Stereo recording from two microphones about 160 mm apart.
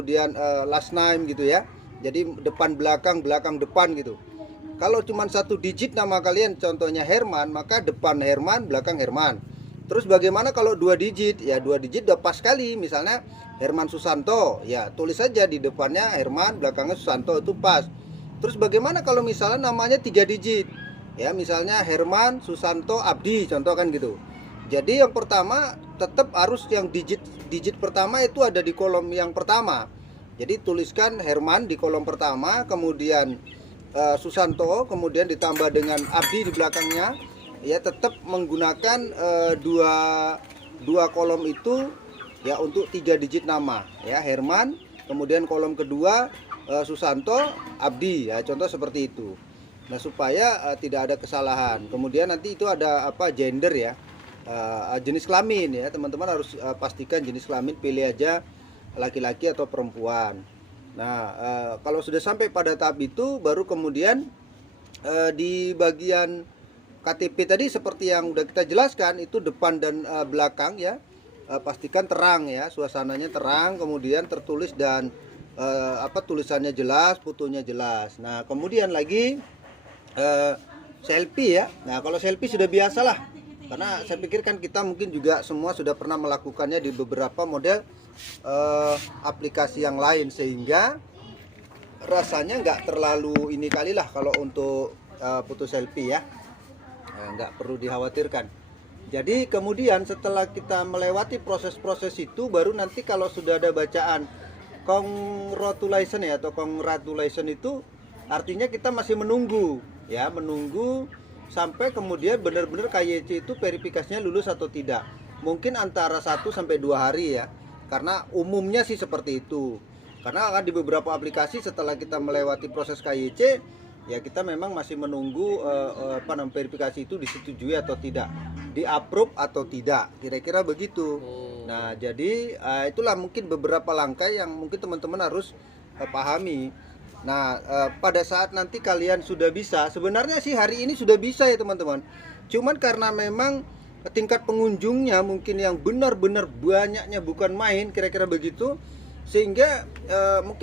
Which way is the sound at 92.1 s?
50° right (ahead or behind).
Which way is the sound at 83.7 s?
30° right (ahead or behind).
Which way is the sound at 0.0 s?
40° right (ahead or behind).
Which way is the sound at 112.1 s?
35° right (ahead or behind).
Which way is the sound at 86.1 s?
30° right (ahead or behind).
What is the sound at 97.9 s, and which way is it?
Speech, 30° right (ahead or behind).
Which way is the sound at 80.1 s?
40° right (ahead or behind).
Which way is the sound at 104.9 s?
30° right (ahead or behind).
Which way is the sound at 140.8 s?
30° right (ahead or behind).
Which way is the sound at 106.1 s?
45° right (ahead or behind).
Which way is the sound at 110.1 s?
40° right (ahead or behind).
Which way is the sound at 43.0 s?
35° right (ahead or behind).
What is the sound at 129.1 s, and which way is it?
Speech, 30° right (ahead or behind).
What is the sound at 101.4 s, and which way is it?
Speech, 30° right (ahead or behind).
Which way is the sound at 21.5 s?
35° right (ahead or behind).